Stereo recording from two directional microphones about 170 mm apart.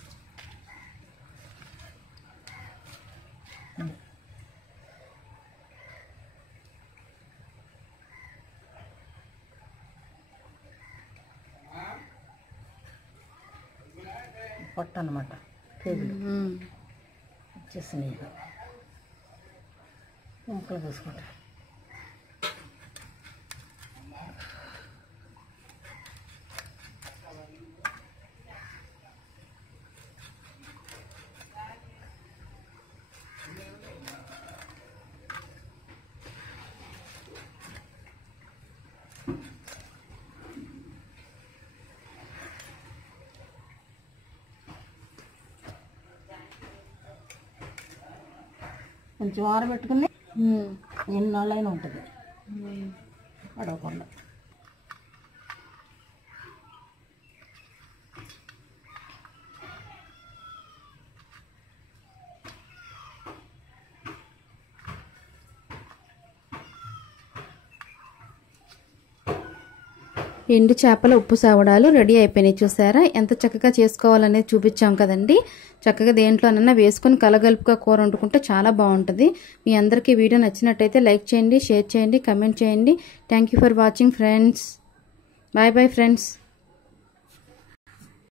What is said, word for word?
పొట్ట అన్నమాట పేగులు వచ్చేసినాయి ముక్కలు కోసుకుంటా కొంచెం ఆరబెట్టుకుని ఎన్నాళ్ళైనా ఉంటుంది పడవకుండా. ఎండు చేపల ఉప్పు సావడాలు రెడీ అయిపోయినాయి. చూసారా ఎంత చక్కగా చేసుకోవాలనేది చూపించాం కదండి. చక్కగా దేంట్లోనన్నా వేసుకొని కలగలుపుగా కూర వండుకుంటే చాలా బాగుంటుంది. మీ అందరికీ వీడియో నచ్చినట్టయితే లైక్ చేయండి, షేర్ చేయండి, కమెంట్ చేయండి. Thank you for watching friends. Bye bye friends.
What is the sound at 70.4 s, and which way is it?
A woman's voice, 55° left (ahead or behind).